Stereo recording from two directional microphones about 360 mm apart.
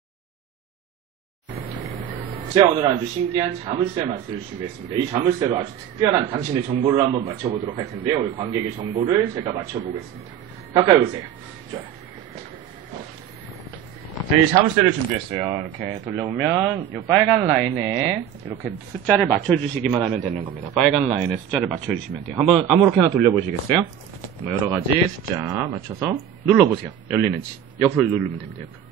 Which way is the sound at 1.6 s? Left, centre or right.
Right.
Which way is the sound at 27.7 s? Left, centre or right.
Centre.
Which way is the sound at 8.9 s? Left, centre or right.
Centre.